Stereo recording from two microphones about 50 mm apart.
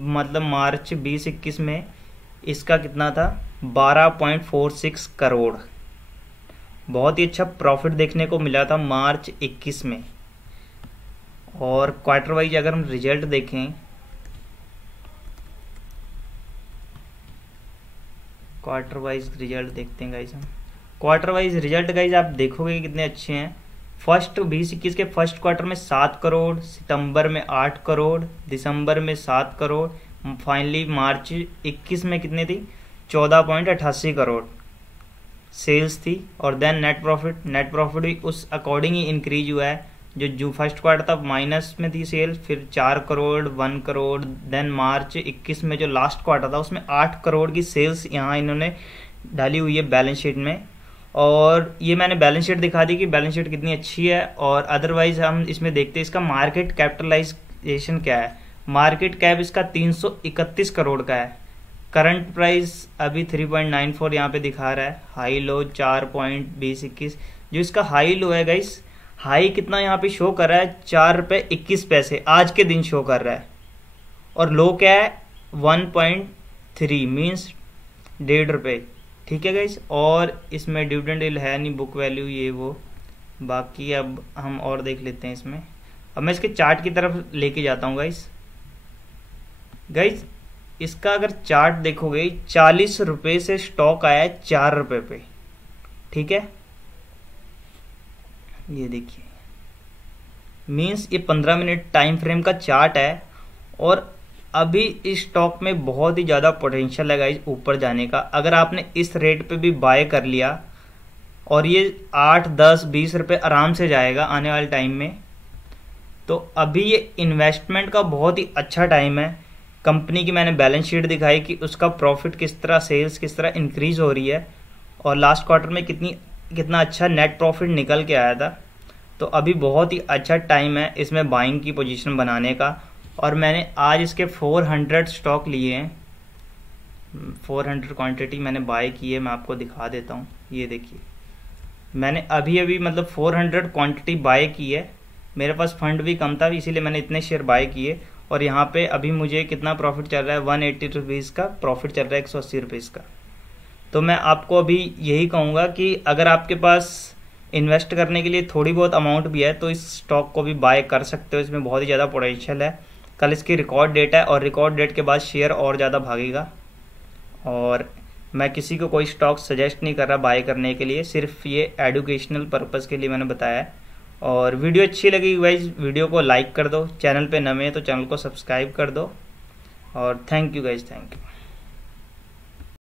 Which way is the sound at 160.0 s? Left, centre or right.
Centre.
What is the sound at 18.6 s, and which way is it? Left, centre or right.
Speech, centre.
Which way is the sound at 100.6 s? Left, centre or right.
Centre.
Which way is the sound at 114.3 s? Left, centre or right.
Centre.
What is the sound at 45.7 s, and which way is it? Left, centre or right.
Speech, centre.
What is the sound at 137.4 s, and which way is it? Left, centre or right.
Speech, centre.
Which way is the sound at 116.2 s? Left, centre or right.
Centre.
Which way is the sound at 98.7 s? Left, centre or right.
Centre.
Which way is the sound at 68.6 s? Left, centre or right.
Centre.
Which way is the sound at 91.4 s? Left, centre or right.
Centre.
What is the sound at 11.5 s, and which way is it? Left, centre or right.
A man's voice, centre.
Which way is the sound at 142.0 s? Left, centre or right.
Centre.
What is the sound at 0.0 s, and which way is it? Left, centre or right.
Speech, centre.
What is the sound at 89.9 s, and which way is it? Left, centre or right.
Speech, centre.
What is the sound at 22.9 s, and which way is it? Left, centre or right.
Speech, centre.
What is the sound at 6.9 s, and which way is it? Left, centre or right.
Speech, centre.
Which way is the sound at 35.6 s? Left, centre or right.
Centre.